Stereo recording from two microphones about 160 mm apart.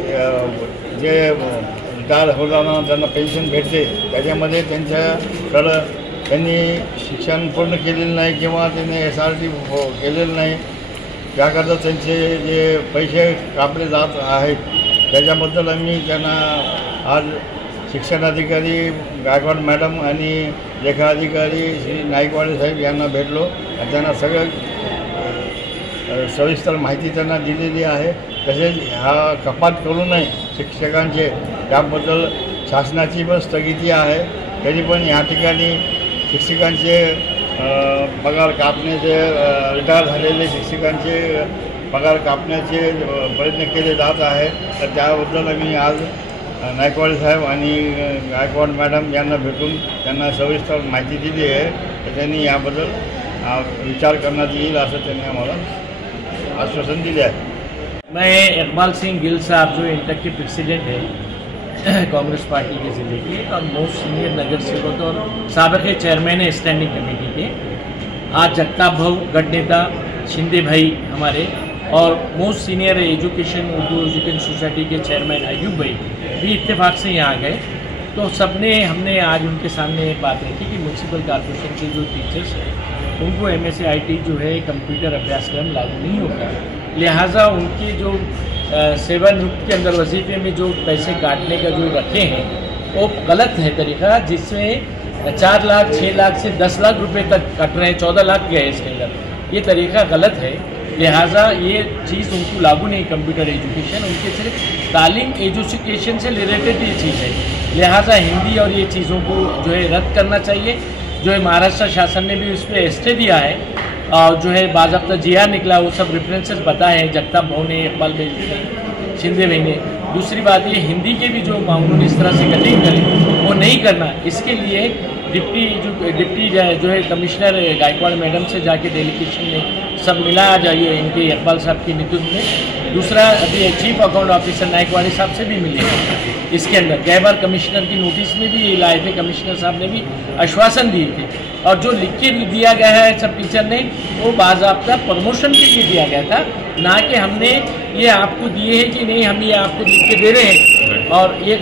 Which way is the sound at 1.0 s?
50° left (ahead or behind).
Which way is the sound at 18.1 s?
40° left (ahead or behind).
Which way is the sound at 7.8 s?
35° left (ahead or behind).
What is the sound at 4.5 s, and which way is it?
A man's voice, 35° left (ahead or behind).